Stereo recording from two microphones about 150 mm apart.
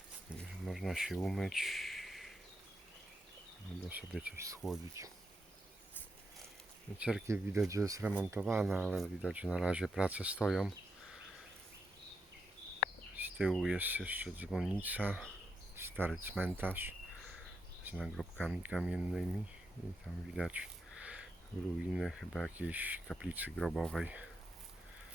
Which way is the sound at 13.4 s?
5° left (ahead or behind).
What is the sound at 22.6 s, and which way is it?
Speech, 10° right (ahead or behind).